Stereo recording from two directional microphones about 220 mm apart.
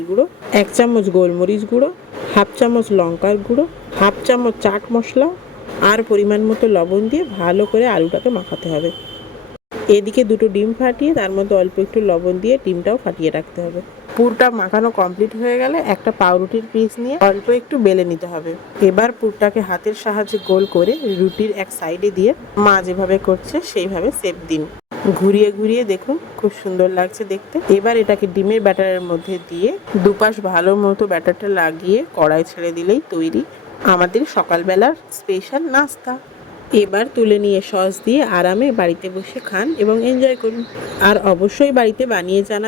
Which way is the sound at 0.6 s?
30° left (ahead or behind).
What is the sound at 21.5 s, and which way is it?
A woman's voice, 30° left (ahead or behind).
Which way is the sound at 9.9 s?
30° left (ahead or behind).